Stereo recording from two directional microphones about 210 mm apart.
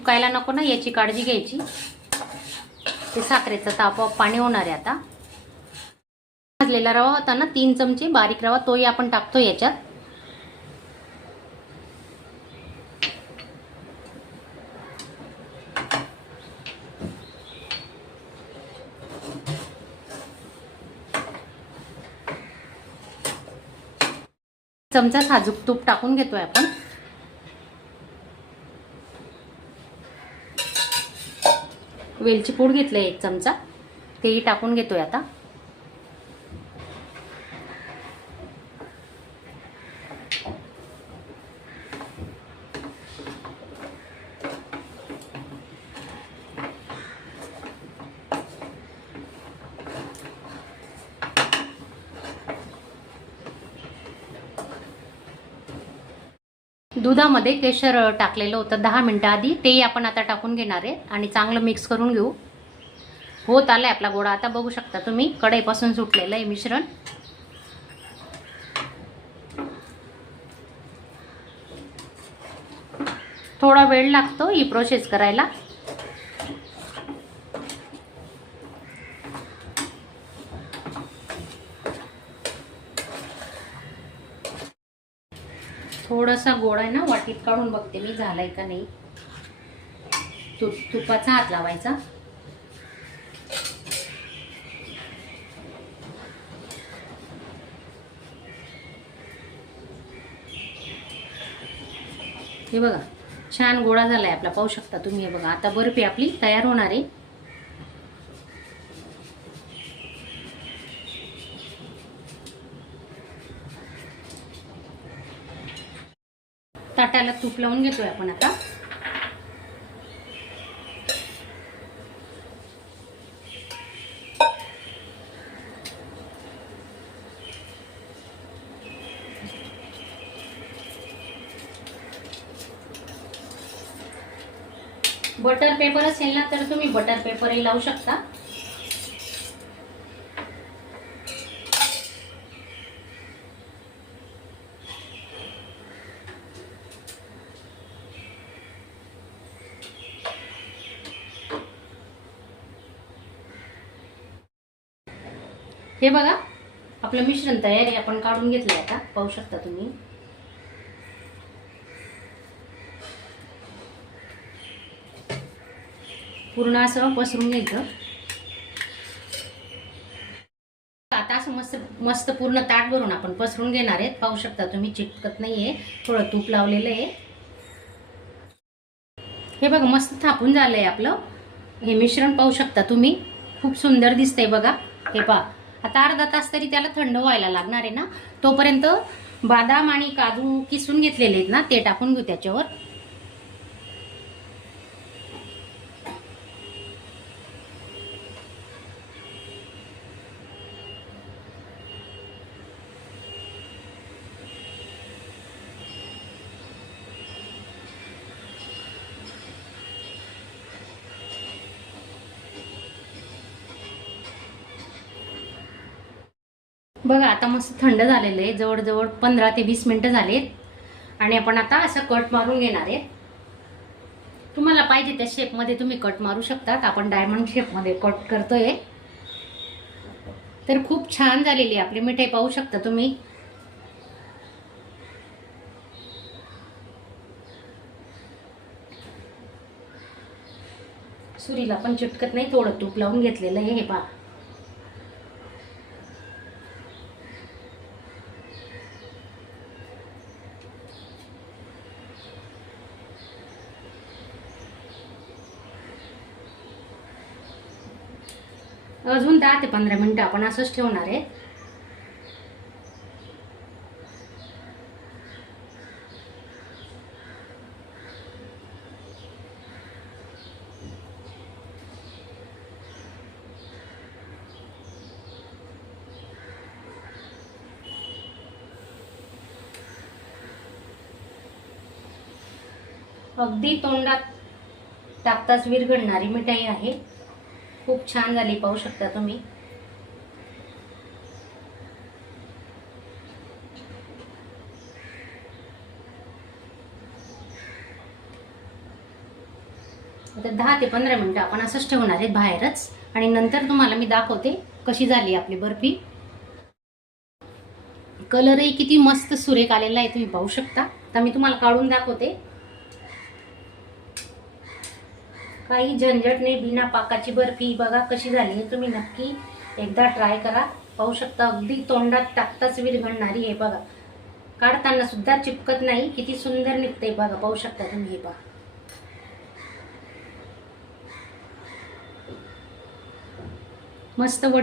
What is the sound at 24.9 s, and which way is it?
Speech, 10° right (ahead or behind).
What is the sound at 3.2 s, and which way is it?
Speech, 5° right (ahead or behind).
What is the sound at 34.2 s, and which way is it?
Speech, 10° right (ahead or behind).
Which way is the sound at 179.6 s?
40° right (ahead or behind).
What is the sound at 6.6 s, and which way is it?
Speech, 15° right (ahead or behind).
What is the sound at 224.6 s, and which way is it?
A woman's voice, 55° right (ahead or behind).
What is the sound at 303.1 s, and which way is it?
A woman's voice, 45° right (ahead or behind).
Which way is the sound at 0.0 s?
5° right (ahead or behind).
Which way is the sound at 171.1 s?
40° right (ahead or behind).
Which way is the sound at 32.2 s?
20° right (ahead or behind).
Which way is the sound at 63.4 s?
5° right (ahead or behind).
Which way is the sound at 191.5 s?
45° right (ahead or behind).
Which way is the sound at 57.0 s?
5° right (ahead or behind).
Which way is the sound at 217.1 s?
35° right (ahead or behind).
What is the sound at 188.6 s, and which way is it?
A woman's voice, 50° right (ahead or behind).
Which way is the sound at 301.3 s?
55° right (ahead or behind).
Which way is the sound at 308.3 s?
40° right (ahead or behind).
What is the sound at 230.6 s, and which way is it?
A woman's voice, 40° right (ahead or behind).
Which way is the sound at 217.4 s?
45° right (ahead or behind).